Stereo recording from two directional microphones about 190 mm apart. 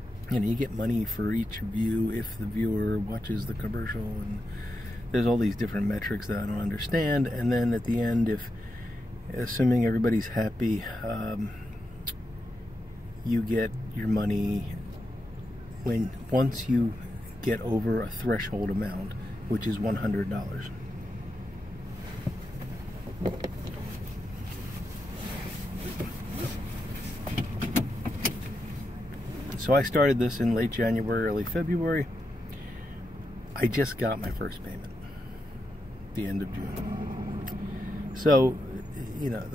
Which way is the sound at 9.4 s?
45° right (ahead or behind).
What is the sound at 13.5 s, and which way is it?
Speech, 50° right (ahead or behind).